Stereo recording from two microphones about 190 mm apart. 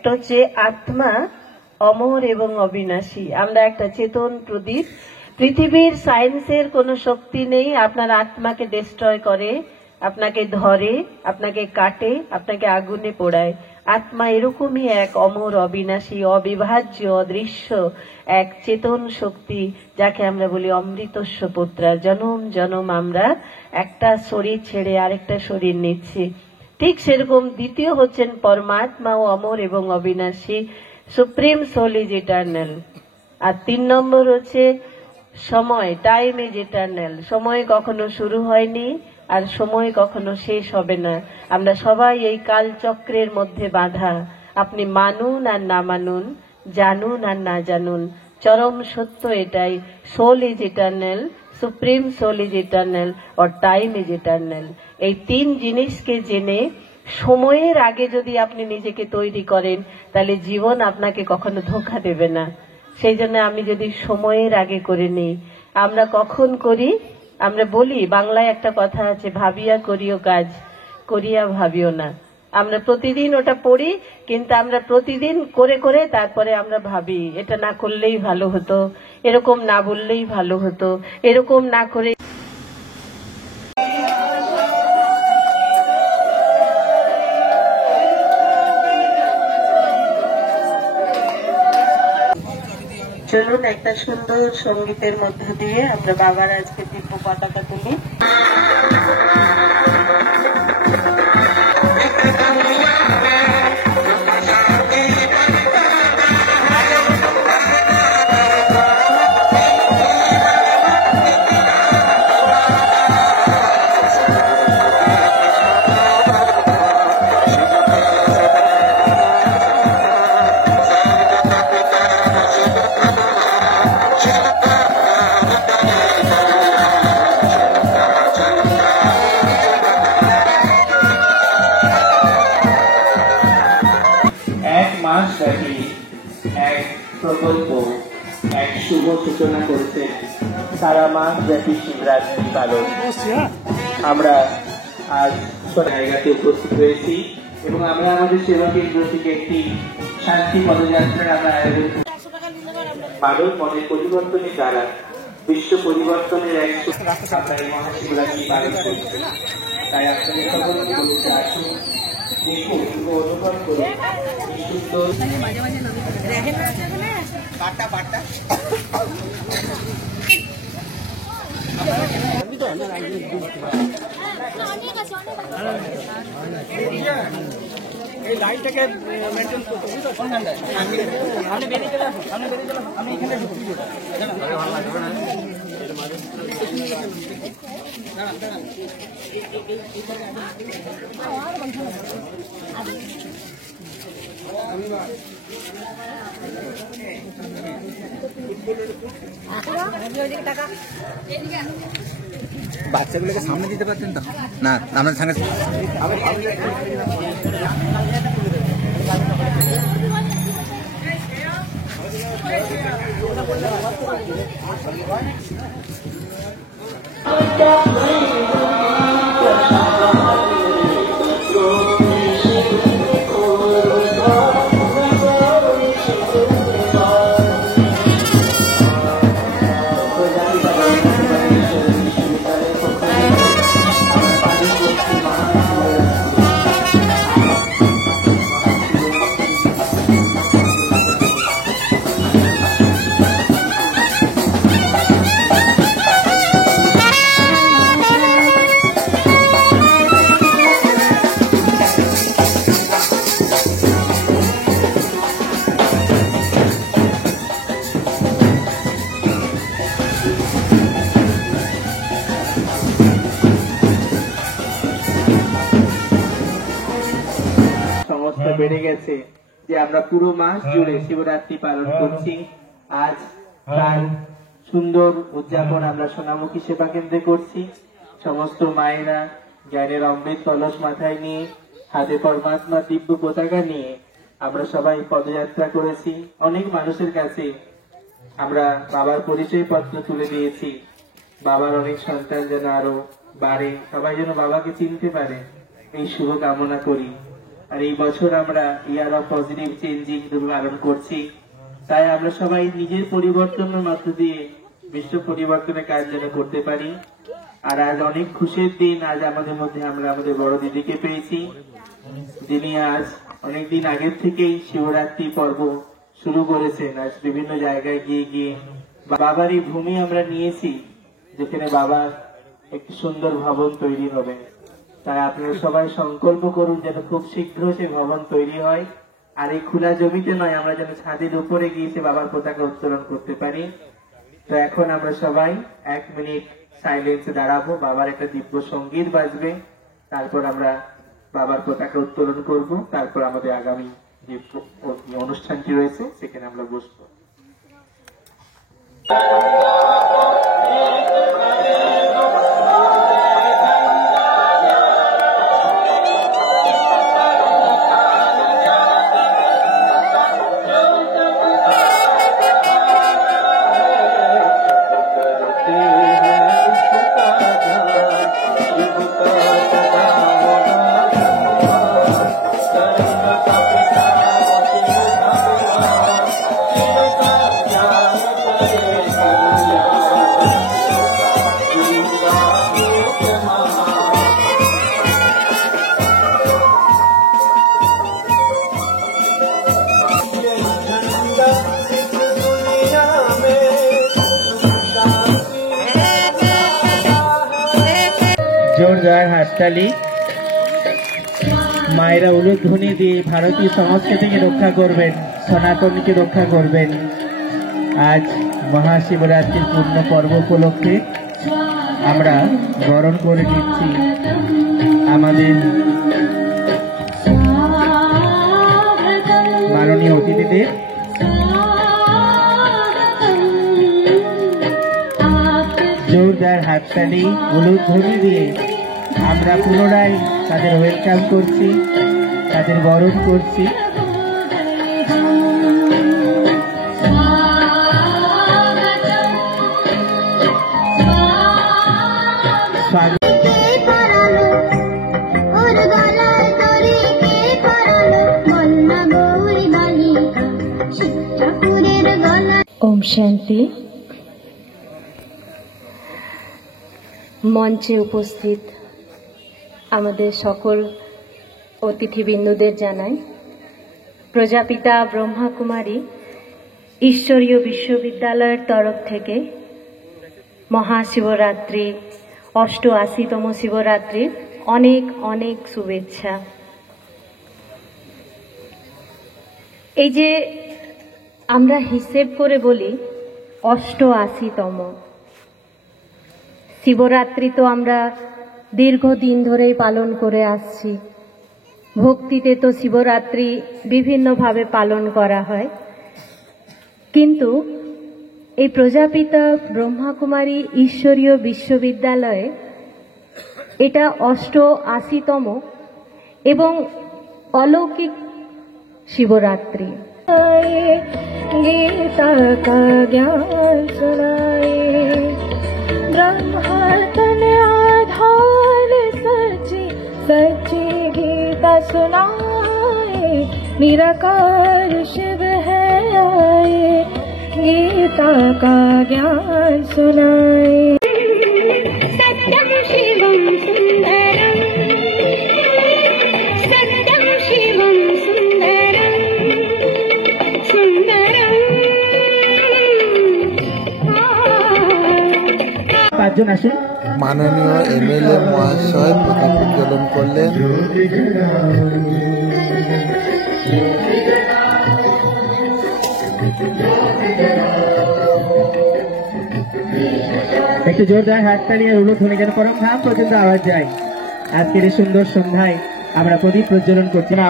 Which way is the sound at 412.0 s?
70° right (ahead or behind).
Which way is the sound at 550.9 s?
70° right (ahead or behind).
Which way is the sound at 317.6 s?
50° left (ahead or behind).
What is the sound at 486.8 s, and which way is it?
A woman's voice, 10° right (ahead or behind).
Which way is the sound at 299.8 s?
55° left (ahead or behind).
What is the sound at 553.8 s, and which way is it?
Music, 85° right.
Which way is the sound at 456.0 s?
15° right (ahead or behind).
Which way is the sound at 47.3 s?
15° left (ahead or behind).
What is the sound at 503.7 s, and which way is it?
A woman's voice, 15° right (ahead or behind).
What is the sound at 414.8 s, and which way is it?
Music, 70° right (ahead or behind).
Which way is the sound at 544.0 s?
30° left (ahead or behind).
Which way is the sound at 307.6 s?
50° left (ahead or behind).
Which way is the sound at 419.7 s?
70° right (ahead or behind).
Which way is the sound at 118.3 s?
70° left (ahead or behind).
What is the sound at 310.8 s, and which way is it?
A man's voice, 50° left (ahead or behind).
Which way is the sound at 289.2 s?
55° left (ahead or behind).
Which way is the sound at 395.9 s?
45° right (ahead or behind).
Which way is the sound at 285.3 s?
55° left (ahead or behind).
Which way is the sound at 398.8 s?
55° right (ahead or behind).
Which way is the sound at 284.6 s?
35° left (ahead or behind).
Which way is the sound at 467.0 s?
10° right (ahead or behind).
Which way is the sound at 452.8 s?
25° right (ahead or behind).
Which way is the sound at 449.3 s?
70° right (ahead or behind).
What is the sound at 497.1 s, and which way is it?
A woman's voice, 15° right (ahead or behind).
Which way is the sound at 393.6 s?
40° left (ahead or behind).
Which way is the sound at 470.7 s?
10° right (ahead or behind).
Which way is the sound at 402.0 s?
70° right (ahead or behind).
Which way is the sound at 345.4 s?
50° left (ahead or behind).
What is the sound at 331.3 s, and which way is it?
A man's voice, 45° left (ahead or behind).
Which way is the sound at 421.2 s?
65° right (ahead or behind).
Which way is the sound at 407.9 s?
65° right (ahead or behind).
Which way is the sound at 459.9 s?
20° right (ahead or behind).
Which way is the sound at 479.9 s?
10° right (ahead or behind).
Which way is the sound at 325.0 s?
40° left (ahead or behind).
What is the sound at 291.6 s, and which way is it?
A man's voice, 65° left (ahead or behind).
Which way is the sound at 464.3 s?
15° right (ahead or behind).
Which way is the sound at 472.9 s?
10° right (ahead or behind).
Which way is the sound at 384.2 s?
40° right (ahead or behind).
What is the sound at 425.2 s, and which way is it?
Music, 70° right (ahead or behind).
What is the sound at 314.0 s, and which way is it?
A man's voice, 60° left (ahead or behind).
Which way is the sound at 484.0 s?
10° right (ahead or behind).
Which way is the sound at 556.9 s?
75° right (ahead or behind).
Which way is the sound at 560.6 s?
65° right (ahead or behind).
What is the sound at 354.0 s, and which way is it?
Music, 60° left (ahead or behind).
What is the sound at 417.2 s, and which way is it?
Music, 65° right (ahead or behind).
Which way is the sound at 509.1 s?
15° right (ahead or behind).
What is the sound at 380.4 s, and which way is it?
Music, 35° right (ahead or behind).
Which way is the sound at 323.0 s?
35° left (ahead or behind).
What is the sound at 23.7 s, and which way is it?
A woman's voice, 10° left (ahead or behind).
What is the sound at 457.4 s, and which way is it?
Speech, 20° right (ahead or behind).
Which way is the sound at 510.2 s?
30° right (ahead or behind).